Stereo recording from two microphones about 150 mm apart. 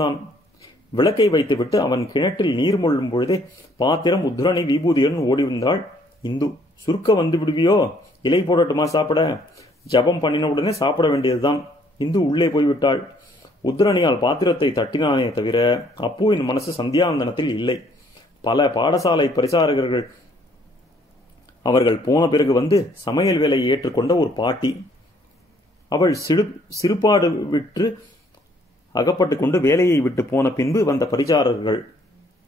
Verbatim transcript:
விளக்கை வைத்துவிட்டு அவன் கிணற்றில் நீர் மொள்ளும் பொழுதே பாத்திரம் உத்ரணி விபூதியுடன் ஓடி வந்தாள் இந்து. சுருக்க வந்து விடுவியோ? இலை போடட்டுமா சாப்பிட? ஜபம் பண்ணின உடனே சாப்பிட வேண்டியதுதான். இந்து உள்ளே போய்விட்டாள். உத்ரணியால் பாத்திரத்தை தட்டினானே தவிர அப்புவின் மனசு சந்தியாவந்தனத்தில் இல்லை. பல பாடசாலை பரிசாரகர்கள் அவர்கள் போன பிறகு வந்து சமையல் வேலையை ஏற்றுக்கொண்ட ஒரு பாட்டி. அவள் சிறு சிறுபாடு விற்று அகப்பட்டு கொண்டு வேலையை விட்டு போன பின்பு வந்த பரிசாரகர்கள்.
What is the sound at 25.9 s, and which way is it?
Speech, 20° left (ahead or behind).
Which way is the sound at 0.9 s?
30° left (ahead or behind).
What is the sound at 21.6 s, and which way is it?
Speech, 25° left (ahead or behind).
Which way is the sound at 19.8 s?
30° left (ahead or behind).